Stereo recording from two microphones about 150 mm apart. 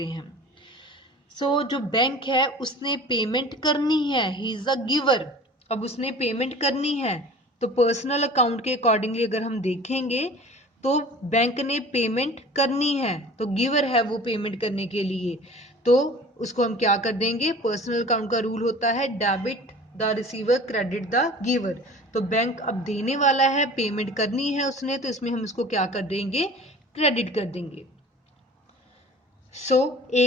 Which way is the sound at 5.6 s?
45° left (ahead or behind).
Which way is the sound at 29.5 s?
50° left (ahead or behind).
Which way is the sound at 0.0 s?
30° left (ahead or behind).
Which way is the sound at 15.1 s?
45° left (ahead or behind).